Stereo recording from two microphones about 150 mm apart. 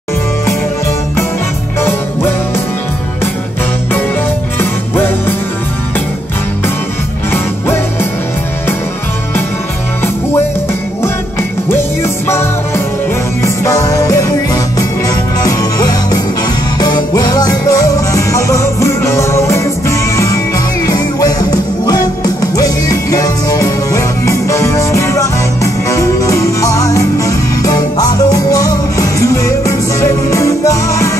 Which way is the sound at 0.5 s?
20° left (ahead or behind).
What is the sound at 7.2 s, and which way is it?
Music, 15° left (ahead or behind).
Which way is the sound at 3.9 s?
10° left (ahead or behind).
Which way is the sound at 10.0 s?
15° left (ahead or behind).